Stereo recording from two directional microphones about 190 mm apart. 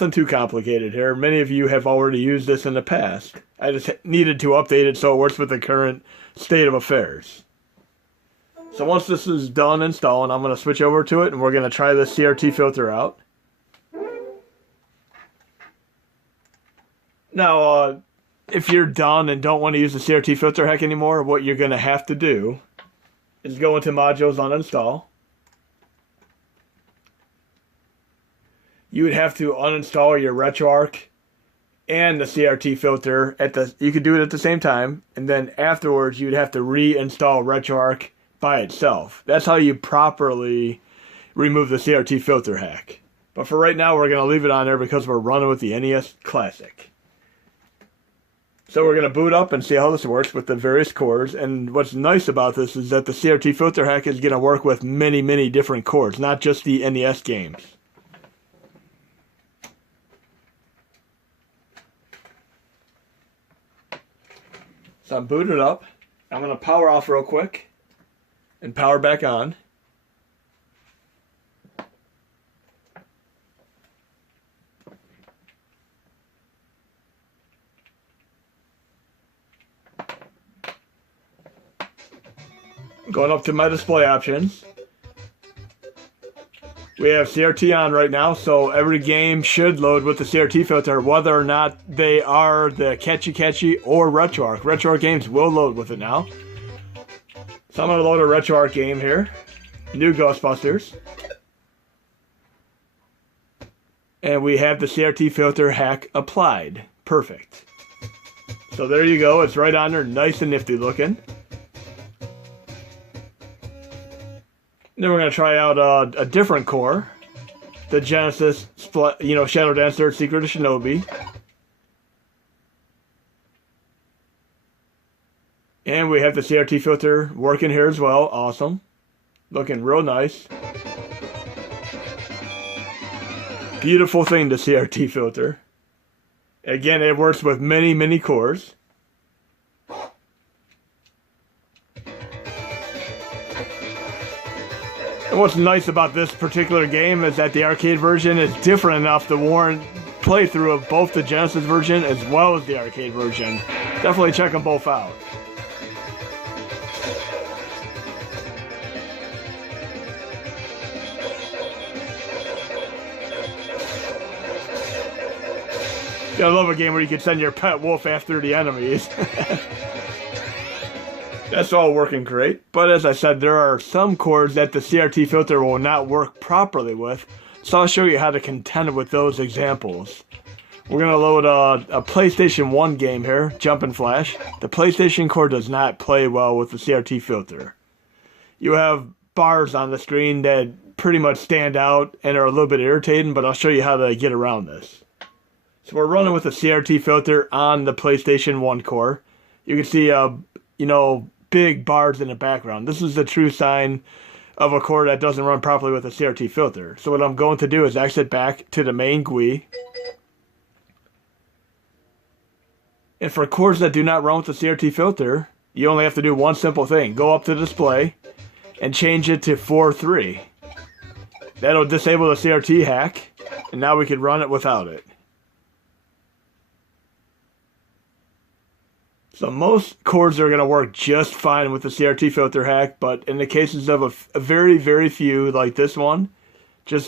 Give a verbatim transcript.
Nothing too complicated here. Many of you have already used this in the past. I just needed to update it so it works with the current state of affairs. So once this is done installing, I'm going to switch over to it and we're going to try this C R T filter out. Now, uh, if you're done and don't want to use the C R T filter hack anymore, what you're going to have to do is go into modules, uninstall. You would have to uninstall your RetroArch and the C R T filter at the. You could do it at the same time, and then afterwards you'd have to reinstall RetroArch by itself. That's how you properly remove the C R T filter hack. But for right now, we're going to leave it on there because we're running with the N E S Classic. So we're going to boot up and see how this works with the various cores. And what's nice about this is that the C R T filter hack is going to work with many, many different cores, not just the N E S games. So I'm booted up. I'm going to power off real quick and power back on. Going up to my display options. We have C R T on right now, so every game should load with the C R T filter, whether or not they are the Catchy Catchy or RetroArch. RetroArch games will load with it now. So I'm going to load a RetroArch game here. New Ghostbusters. And we have the C R T filter hack applied. Perfect. So there you go. It's right on there. Nice and nifty looking. Then we're going to try out uh, a different core, the Genesis, you know, Shadow Dancer, Secret of Shinobi. And we have the C R T filter working here as well. Awesome. Looking real nice. Beautiful thing, the C R T filter. Again, it works with many, many cores. And what's nice about this particular game is that the arcade version is different enough to warrant playthrough of both the Genesis version as well as the arcade version. Definitely check them both out. I love a game where you can send your pet wolf after the enemies. That's all working great, but as I said, there are some cores that the C R T filter will not work properly with, so I'll show you how to contend with those examples. We're going to load a, a PlayStation one game here, Jumpin' Flash. The PlayStation core does not play well with the C R T filter. You have bars on the screen that pretty much stand out and are a little bit irritating, but I'll show you how to get around this. So we're running with the C R T filter on the PlayStation one core. You can see, uh, you know, big bars in the background. This is the true sign of a core that doesn't run properly with a C R T filter. So what I'm going to do is exit back to the main G U I. And for cores that do not run with the C R T filter, you only have to do one simple thing. Go up to the display and change it to four three. That'll disable the C R T hack, and now we can run it without it. So most cores are going to work just fine with the C R T filter hack, but in the cases of a, a very, very few, like this one, just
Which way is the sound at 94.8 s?
30° right (ahead or behind).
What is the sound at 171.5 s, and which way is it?
Speech, 35° right (ahead or behind).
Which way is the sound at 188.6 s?
35° right (ahead or behind).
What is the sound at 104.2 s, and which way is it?
Speech, 35° right (ahead or behind).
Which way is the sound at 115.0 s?
40° right (ahead or behind).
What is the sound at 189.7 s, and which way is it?
Speech, 35° right (ahead or behind).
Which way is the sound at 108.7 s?
40° right (ahead or behind).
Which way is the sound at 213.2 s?
35° right (ahead or behind).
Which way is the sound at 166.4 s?
35° right (ahead or behind).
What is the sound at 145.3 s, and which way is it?
Speech, 30° right (ahead or behind).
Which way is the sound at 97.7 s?
40° right (ahead or behind).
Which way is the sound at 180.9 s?
35° right (ahead or behind).